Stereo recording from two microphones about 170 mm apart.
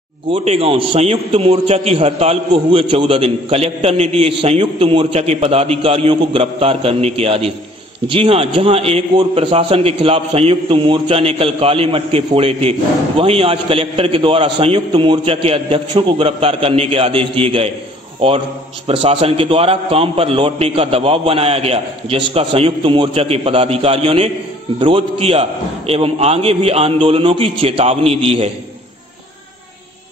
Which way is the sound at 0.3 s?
35° right (ahead or behind).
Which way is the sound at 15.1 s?
30° right (ahead or behind).